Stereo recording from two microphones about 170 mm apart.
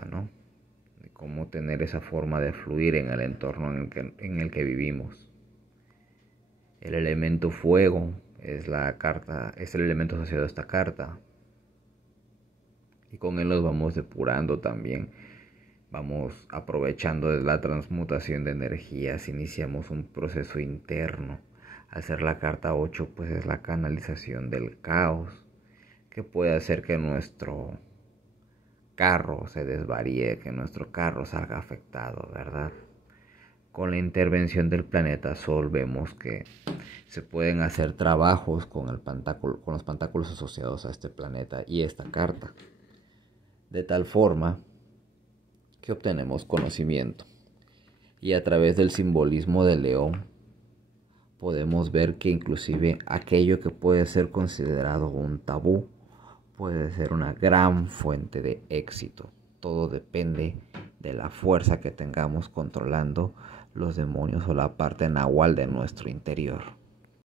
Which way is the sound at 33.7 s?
15° right (ahead or behind).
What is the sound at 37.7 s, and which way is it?
Speech, 30° right (ahead or behind).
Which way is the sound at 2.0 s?
10° right (ahead or behind).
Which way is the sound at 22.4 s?
20° right (ahead or behind).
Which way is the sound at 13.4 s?
20° right (ahead or behind).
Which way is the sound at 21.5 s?
20° right (ahead or behind).